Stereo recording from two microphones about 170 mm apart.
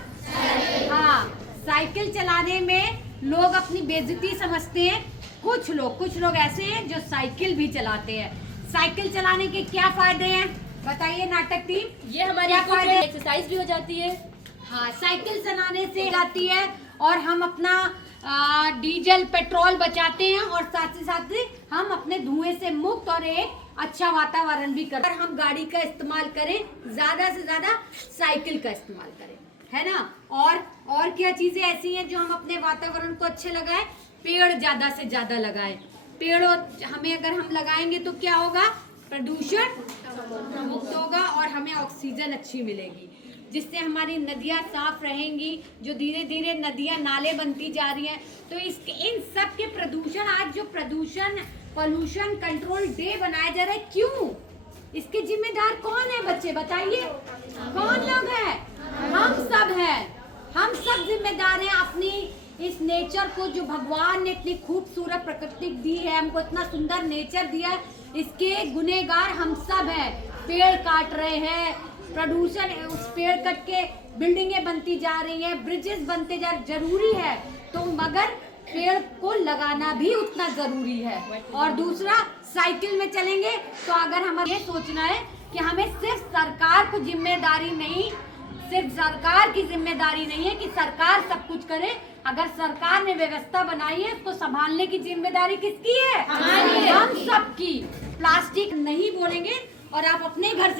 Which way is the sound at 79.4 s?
Centre (ahead or behind).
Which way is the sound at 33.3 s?
60° left (ahead or behind).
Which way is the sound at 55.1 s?
Centre (ahead or behind).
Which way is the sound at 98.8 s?
75° left (ahead or behind).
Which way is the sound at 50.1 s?
90° left.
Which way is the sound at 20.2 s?
Centre (ahead or behind).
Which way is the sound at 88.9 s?
5° left (ahead or behind).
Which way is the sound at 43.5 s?
50° left (ahead or behind).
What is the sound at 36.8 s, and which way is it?
A woman's voice, 65° left (ahead or behind).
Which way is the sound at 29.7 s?
45° left (ahead or behind).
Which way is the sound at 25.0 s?
60° left (ahead or behind).